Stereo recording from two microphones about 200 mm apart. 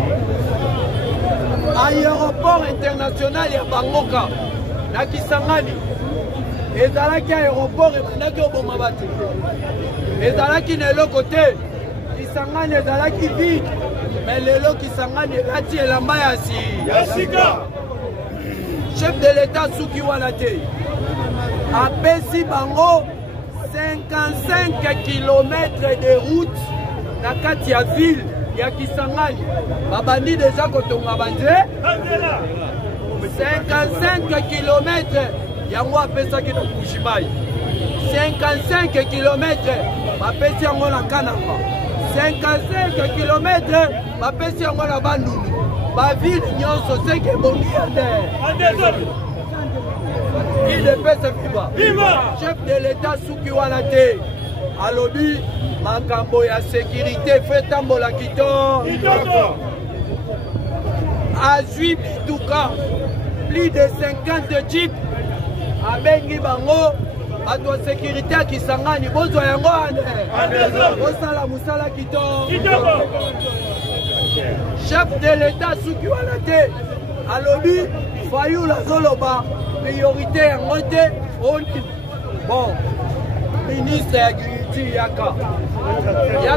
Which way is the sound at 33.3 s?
5° right (ahead or behind).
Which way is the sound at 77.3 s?
15° right (ahead or behind).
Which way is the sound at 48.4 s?
30° right (ahead or behind).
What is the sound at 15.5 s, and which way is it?
A man's voice, 5° right (ahead or behind).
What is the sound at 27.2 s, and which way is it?
A man's voice, 10° right (ahead or behind).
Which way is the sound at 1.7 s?
20° right (ahead or behind).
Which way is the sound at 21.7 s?
10° right (ahead or behind).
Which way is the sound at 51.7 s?
30° right (ahead or behind).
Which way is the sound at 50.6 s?
10° left (ahead or behind).